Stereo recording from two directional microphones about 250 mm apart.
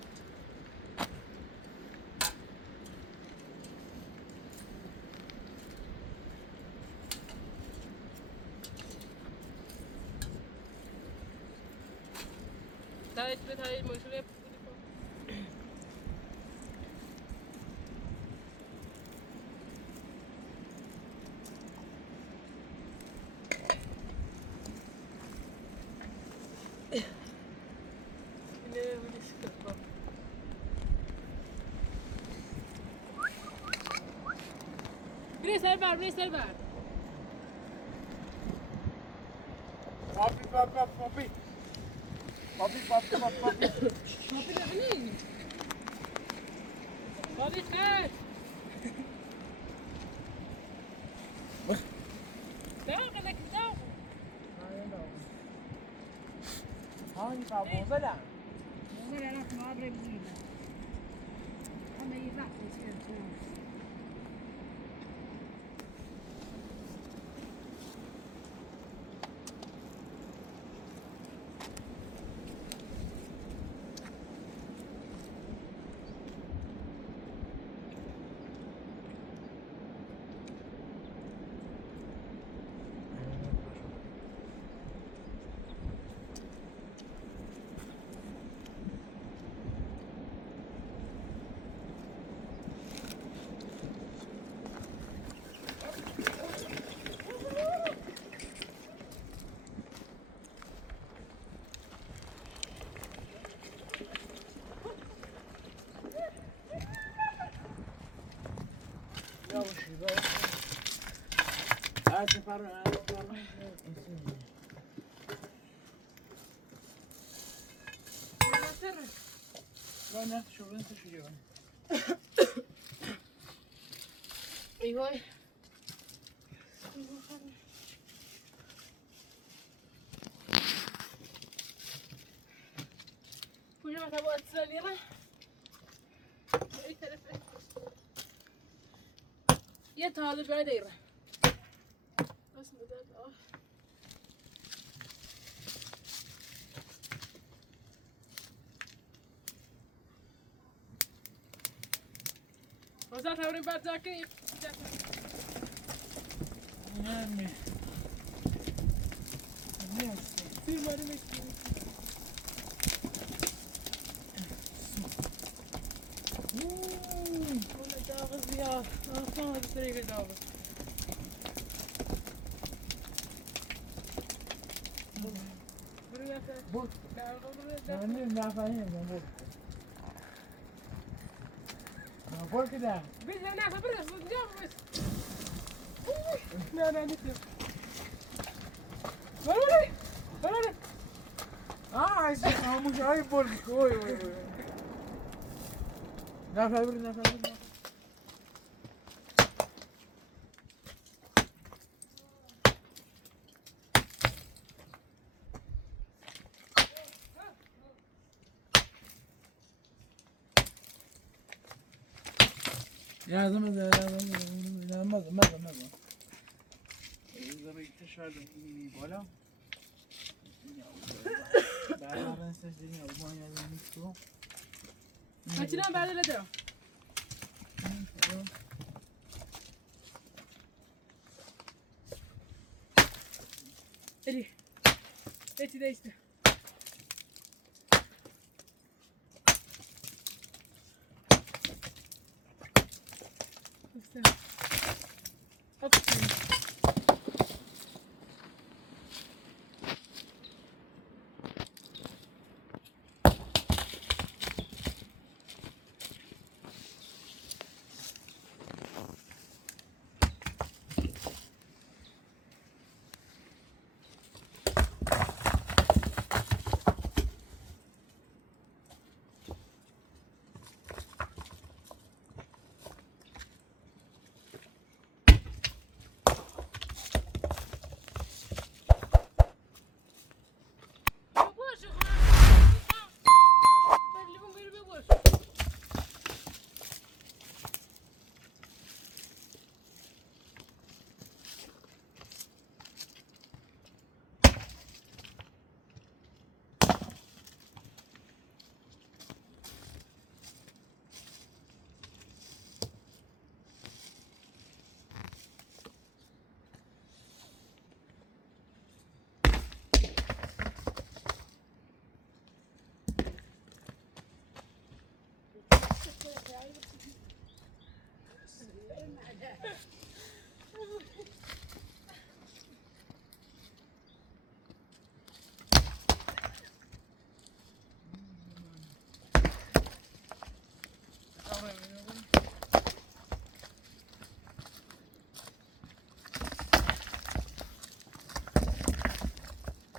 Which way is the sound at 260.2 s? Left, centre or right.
Centre.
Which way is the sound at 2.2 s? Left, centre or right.
Centre.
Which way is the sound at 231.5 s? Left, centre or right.
Centre.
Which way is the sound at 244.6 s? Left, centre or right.
Centre.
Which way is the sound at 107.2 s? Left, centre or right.
Centre.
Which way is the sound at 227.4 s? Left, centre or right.
Centre.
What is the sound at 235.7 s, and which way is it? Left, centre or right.
Speech, right.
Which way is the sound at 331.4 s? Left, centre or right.
Centre.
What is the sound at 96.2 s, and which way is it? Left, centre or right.
Run, centre.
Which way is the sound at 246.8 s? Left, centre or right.
Right.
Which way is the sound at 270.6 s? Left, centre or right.
Centre.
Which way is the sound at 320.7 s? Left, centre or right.
Centre.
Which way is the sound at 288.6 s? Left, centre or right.
Centre.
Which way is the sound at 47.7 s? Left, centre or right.
Right.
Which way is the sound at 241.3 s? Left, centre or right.
Centre.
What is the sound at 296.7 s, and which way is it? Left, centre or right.
Chop, centre.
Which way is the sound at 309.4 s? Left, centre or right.
Centre.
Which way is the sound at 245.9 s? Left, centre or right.
Centre.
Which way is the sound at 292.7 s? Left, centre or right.
Centre.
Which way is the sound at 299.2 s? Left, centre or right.
Centre.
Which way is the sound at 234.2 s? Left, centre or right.
Right.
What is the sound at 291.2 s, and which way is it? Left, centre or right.
Boat, centre.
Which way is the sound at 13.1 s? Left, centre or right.
Centre.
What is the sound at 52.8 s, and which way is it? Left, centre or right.
Vehicle, right.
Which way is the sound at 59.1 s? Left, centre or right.
Right.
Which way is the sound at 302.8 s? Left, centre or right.
Centre.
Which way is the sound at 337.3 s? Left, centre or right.
Centre.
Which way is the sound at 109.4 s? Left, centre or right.
Centre.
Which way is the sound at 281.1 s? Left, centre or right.
Centre.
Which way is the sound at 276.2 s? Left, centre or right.
Centre.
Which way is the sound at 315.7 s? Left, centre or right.
Centre.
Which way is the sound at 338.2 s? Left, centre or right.
Centre.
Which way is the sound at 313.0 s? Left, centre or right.
Centre.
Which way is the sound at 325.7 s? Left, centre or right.
Centre.